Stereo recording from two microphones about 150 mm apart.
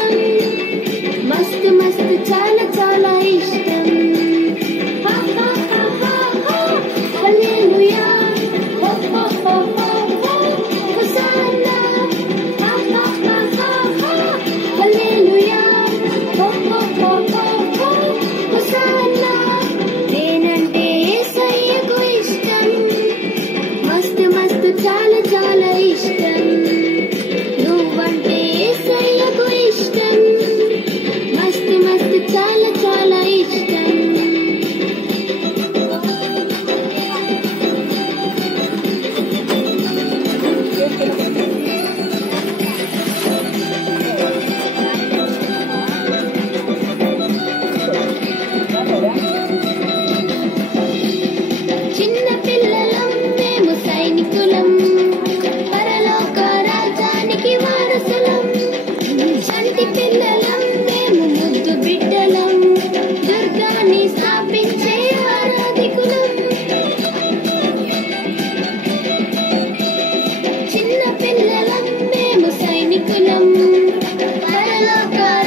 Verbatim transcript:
मस्त मस्त చాలా చాలా ఇష్టం హా హా హా హా హా హల్లెలూయా హో హో హో హో హోసానా హా హా హా హా హా హల్లెలూయా హో హో హో హో హోసానా నేనంటే యేసయ్యకు ఇష్టం మస్త్ మస్త్ చాలా చాలా ఇష్టం నువ్వంటే యేసయ్యకు ఇష్టం మస్త్ మస్త్ చాలా చాలా ఇష్టం చిన్న పిల్లలం మేము సైనికులం పరలోక రాజ్యానికి వారసులం చంటి పిల్లలం మేము ముద్దు బిడ్డలం దుర్గాన్ని స్థాపించే ఆరాధికులం చిన్న పిల్లలం మేము సైనికులం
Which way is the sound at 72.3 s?
55° right (ahead or behind).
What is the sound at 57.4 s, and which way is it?
Music, 55° right (ahead or behind).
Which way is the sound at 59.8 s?
55° right (ahead or behind).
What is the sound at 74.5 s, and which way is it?
Child singing, 65° right (ahead or behind).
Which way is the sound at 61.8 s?
55° right (ahead or behind).